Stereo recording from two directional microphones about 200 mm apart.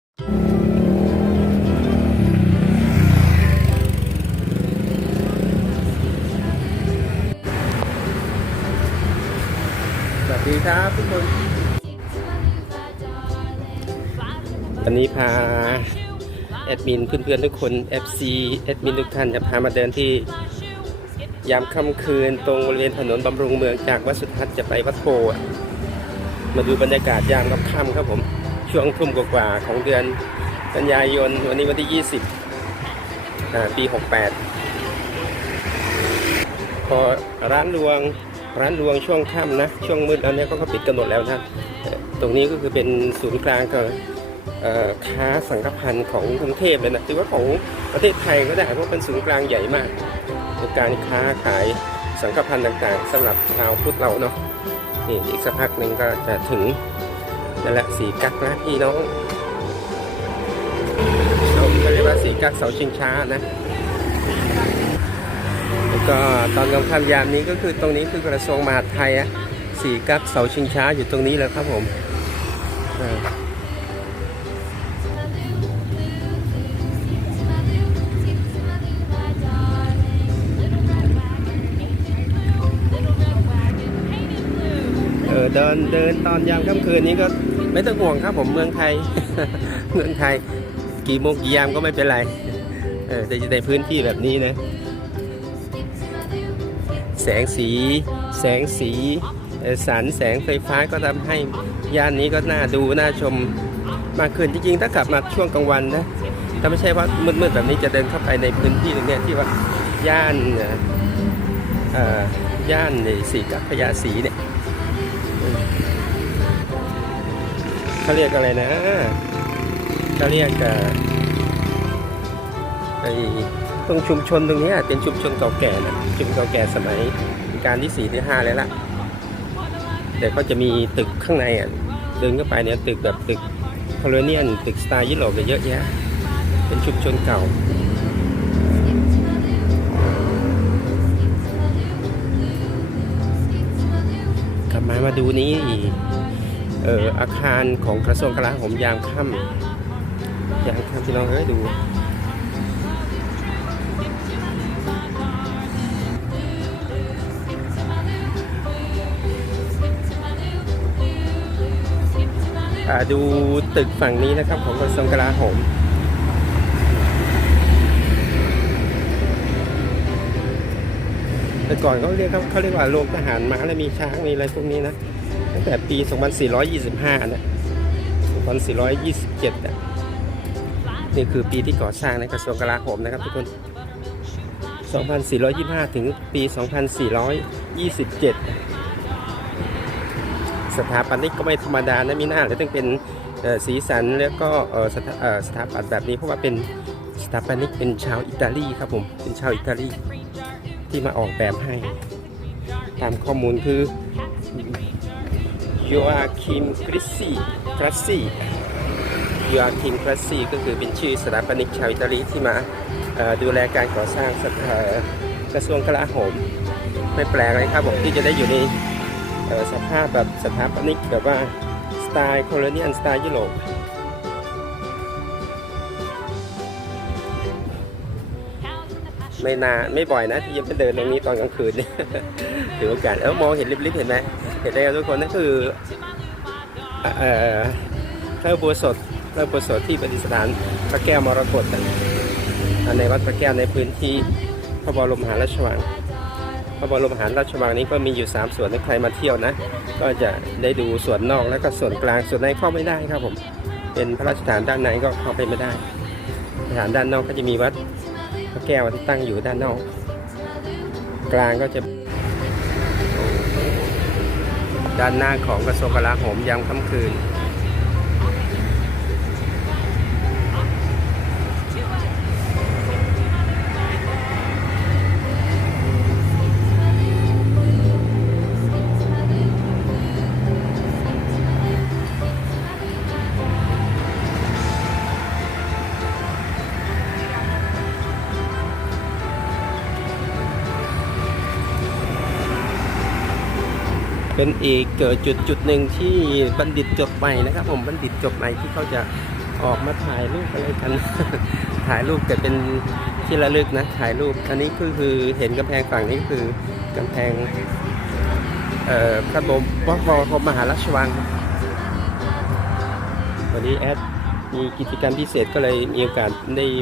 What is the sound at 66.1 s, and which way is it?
Speech, 15° right (ahead or behind).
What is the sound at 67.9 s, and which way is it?
Speech, 15° right (ahead or behind).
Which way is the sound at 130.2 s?
30° right (ahead or behind).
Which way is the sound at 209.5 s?
30° right (ahead or behind).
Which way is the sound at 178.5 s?
30° right (ahead or behind).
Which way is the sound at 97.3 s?
20° right (ahead or behind).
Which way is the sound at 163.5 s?
25° right (ahead or behind).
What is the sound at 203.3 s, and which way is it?
Speech, 35° right (ahead or behind).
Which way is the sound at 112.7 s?
25° right (ahead or behind).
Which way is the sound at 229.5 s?
15° right (ahead or behind).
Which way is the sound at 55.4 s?
20° right (ahead or behind).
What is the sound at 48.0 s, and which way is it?
Speech, 25° right (ahead or behind).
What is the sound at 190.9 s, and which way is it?
Speech, 25° right (ahead or behind).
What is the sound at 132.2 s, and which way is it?
Speech, 30° right (ahead or behind).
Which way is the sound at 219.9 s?
25° right (ahead or behind).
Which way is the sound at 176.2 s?
25° right (ahead or behind).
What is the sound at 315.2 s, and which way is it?
Speech, 30° right (ahead or behind).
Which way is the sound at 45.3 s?
25° right (ahead or behind).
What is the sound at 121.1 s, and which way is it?
Music, 55° left (ahead or behind).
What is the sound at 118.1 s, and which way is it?
Speech, 30° right (ahead or behind).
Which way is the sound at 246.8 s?
30° right (ahead or behind).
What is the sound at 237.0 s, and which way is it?
Speech, 30° right (ahead or behind).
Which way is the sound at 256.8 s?
25° right (ahead or behind).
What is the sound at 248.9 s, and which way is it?
Speech, 30° right (ahead or behind).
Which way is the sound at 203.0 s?
20° right (ahead or behind).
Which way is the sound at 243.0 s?
25° right (ahead or behind).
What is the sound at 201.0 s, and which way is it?
Speech, 25° right (ahead or behind).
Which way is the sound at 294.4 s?
35° right (ahead or behind).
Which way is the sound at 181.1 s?
25° right (ahead or behind).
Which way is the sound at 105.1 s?
35° right (ahead or behind).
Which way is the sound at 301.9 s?
15° right (ahead or behind).